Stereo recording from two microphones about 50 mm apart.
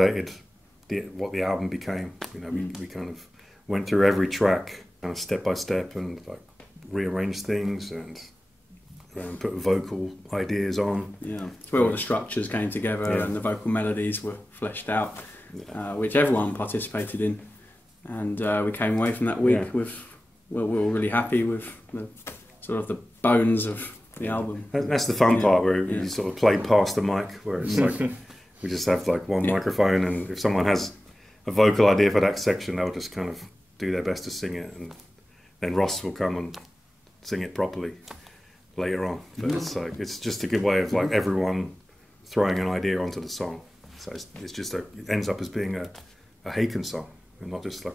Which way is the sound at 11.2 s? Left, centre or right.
Left.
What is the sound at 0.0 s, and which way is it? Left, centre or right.
Speech, centre.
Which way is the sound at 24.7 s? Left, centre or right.
Centre.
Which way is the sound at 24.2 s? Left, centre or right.
Left.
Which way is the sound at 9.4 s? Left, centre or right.
Centre.